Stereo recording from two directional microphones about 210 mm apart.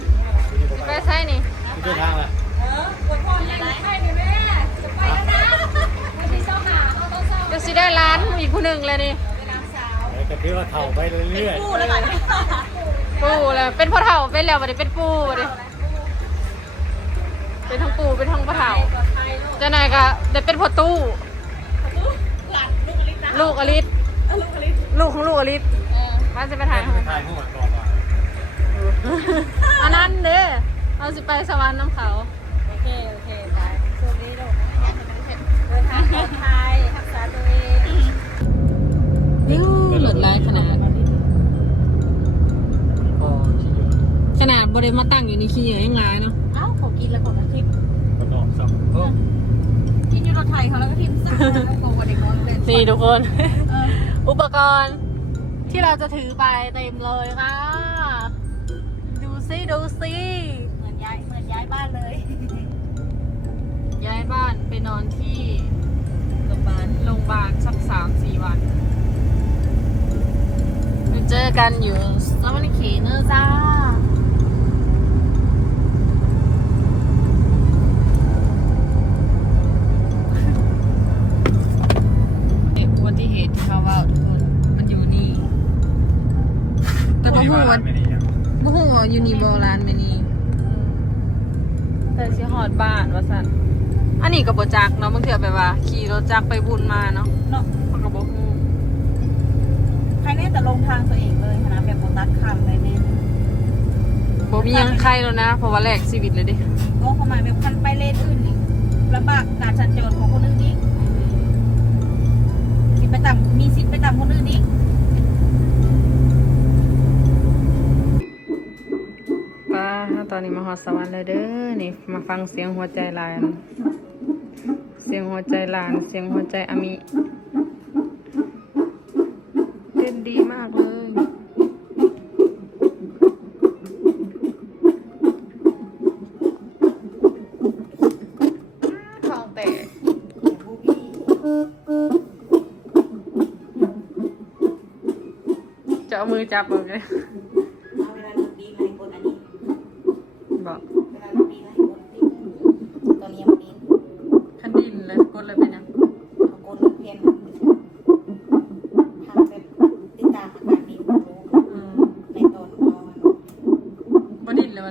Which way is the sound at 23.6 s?
Centre (ahead or behind).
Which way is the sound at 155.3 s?
20° right (ahead or behind).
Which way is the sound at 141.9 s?
15° right (ahead or behind).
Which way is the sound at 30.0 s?
20° right (ahead or behind).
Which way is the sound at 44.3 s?
30° left (ahead or behind).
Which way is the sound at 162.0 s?
Centre (ahead or behind).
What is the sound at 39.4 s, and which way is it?
Vehicle, 15° left (ahead or behind).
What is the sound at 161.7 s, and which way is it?
Owl, 20° right (ahead or behind).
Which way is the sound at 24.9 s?
10° right (ahead or behind).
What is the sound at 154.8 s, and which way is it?
Chuckle, 20° right (ahead or behind).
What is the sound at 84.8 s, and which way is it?
Music, 45° left (ahead or behind).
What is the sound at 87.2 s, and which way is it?
Vehicle, 90° left.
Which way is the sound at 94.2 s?
Centre (ahead or behind).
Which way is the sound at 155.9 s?
Centre (ahead or behind).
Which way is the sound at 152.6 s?
Centre (ahead or behind).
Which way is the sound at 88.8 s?
40° left (ahead or behind).